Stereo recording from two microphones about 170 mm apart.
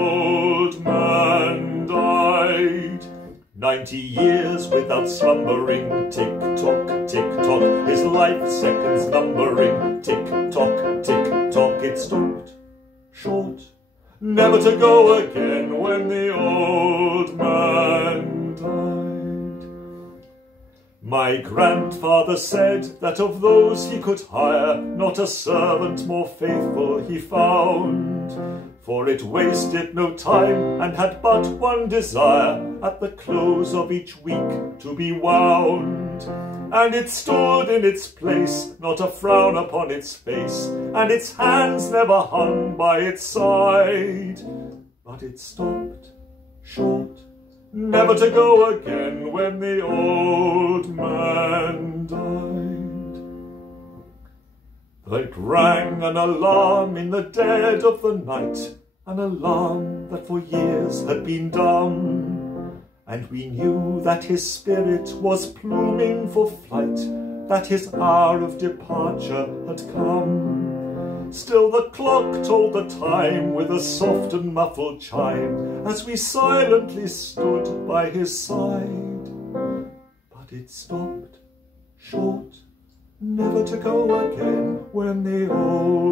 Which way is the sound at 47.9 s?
15° right (ahead or behind).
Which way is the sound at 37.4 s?
15° right (ahead or behind).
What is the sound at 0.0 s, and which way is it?
Music, 15° right (ahead or behind).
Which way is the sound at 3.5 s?
15° right (ahead or behind).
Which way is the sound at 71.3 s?
15° right (ahead or behind).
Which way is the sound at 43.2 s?
15° right (ahead or behind).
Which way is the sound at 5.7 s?
15° right (ahead or behind).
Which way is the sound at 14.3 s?
15° right (ahead or behind).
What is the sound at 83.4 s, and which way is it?
Speech, 15° right (ahead or behind).